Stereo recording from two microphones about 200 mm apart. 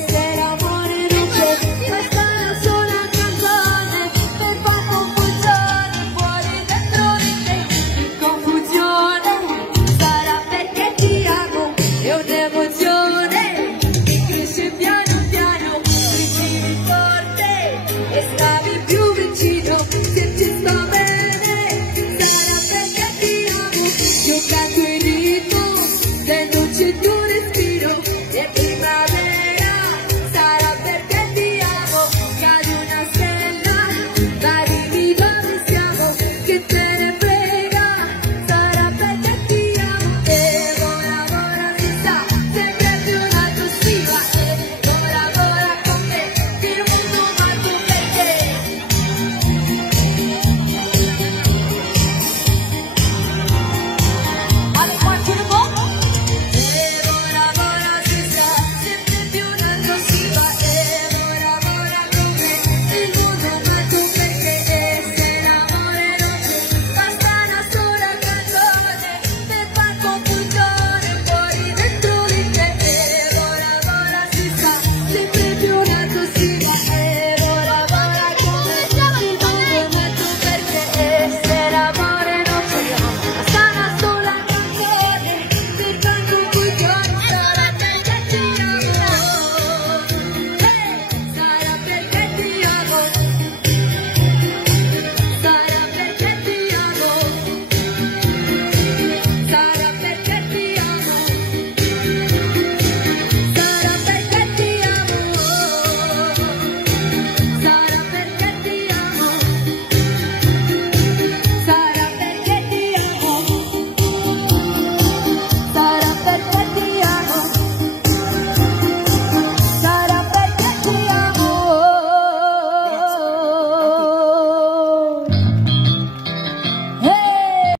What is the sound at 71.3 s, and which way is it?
Music, 55° left (ahead or behind).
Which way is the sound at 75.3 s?
55° left (ahead or behind).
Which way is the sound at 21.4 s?
50° left (ahead or behind).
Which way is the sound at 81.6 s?
5° left (ahead or behind).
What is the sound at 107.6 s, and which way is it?
Music, 50° right (ahead or behind).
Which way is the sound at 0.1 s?
45° left (ahead or behind).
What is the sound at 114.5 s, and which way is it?
Music, 20° right (ahead or behind).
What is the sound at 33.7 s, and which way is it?
Music, 55° left (ahead or behind).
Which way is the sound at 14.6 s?
55° left (ahead or behind).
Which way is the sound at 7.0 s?
20° right (ahead or behind).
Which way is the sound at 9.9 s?
30° left (ahead or behind).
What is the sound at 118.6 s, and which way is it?
Music, 15° right (ahead or behind).